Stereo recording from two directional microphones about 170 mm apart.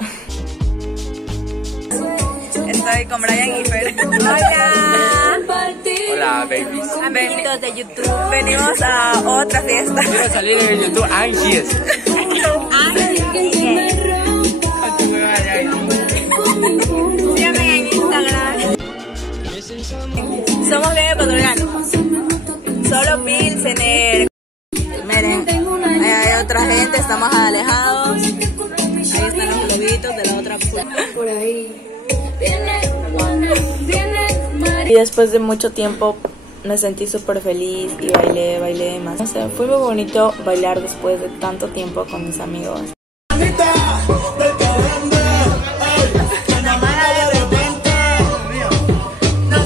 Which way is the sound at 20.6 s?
10° left (ahead or behind).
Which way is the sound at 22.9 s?
15° left (ahead or behind).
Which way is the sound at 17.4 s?
Centre (ahead or behind).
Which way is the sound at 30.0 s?
60° left (ahead or behind).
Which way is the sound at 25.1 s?
20° left (ahead or behind).